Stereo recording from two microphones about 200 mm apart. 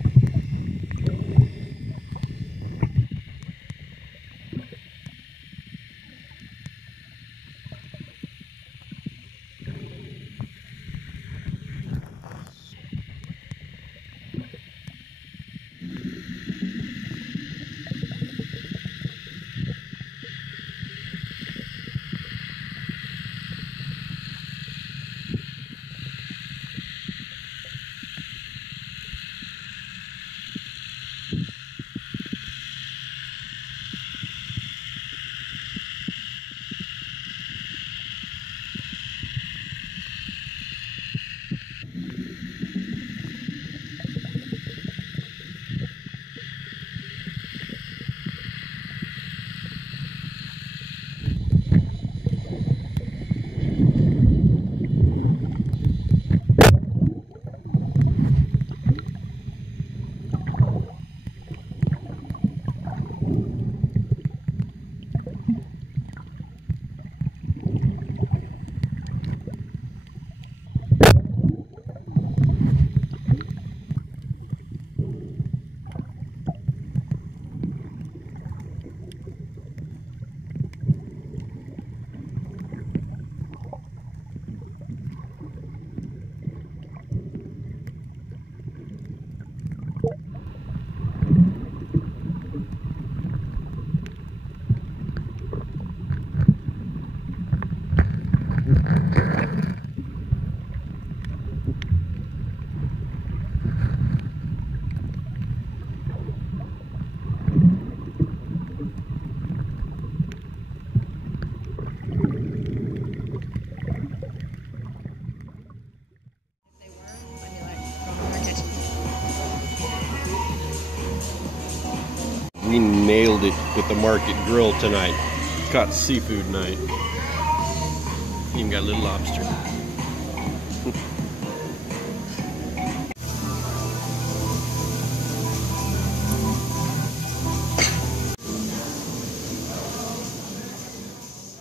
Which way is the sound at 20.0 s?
10° right (ahead or behind).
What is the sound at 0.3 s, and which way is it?
Rowboat, 60° right (ahead or behind).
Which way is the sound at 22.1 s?
10° right (ahead or behind).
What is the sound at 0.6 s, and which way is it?
Rowboat, 35° right (ahead or behind).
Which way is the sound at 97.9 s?
60° left (ahead or behind).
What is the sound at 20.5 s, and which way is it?
Boat, 10° right (ahead or behind).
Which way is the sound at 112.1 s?
5° right (ahead or behind).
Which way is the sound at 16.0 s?
10° right (ahead or behind).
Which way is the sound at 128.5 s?
5° right (ahead or behind).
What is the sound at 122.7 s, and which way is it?
Speech, 5° left (ahead or behind).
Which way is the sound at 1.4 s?
35° right (ahead or behind).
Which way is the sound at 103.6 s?
60° left (ahead or behind).